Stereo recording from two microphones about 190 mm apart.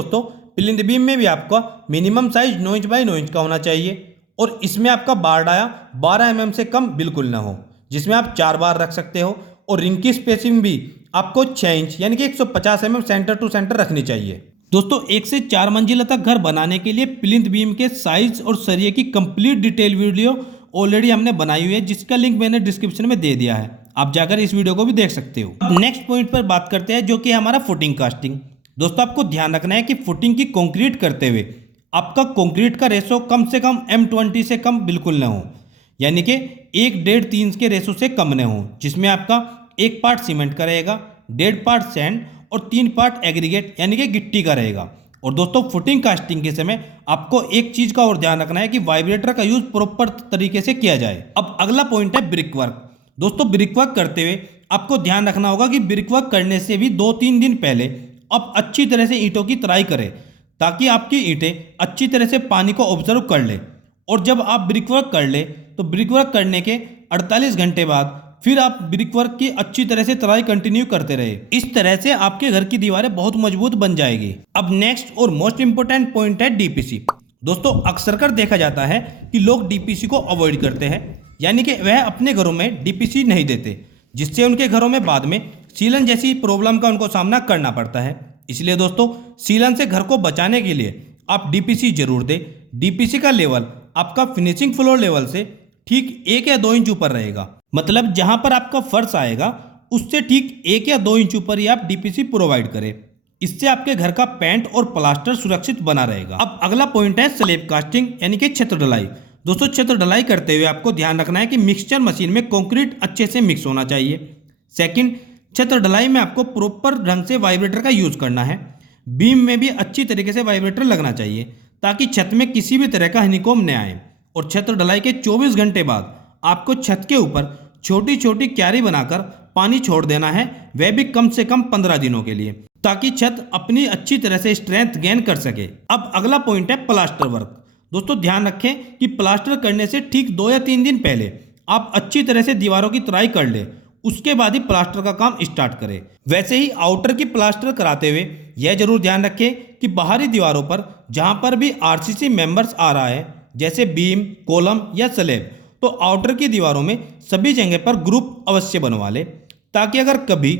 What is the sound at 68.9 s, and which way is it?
Speech, 40° right (ahead or behind).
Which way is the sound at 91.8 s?
50° right (ahead or behind).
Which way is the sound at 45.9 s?
40° right (ahead or behind).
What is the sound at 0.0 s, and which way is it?
A man's voice, 35° right (ahead or behind).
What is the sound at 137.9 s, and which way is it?
A man's voice, 45° right (ahead or behind).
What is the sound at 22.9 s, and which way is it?
A man's voice, 40° right (ahead or behind).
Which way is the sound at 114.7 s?
50° right (ahead or behind).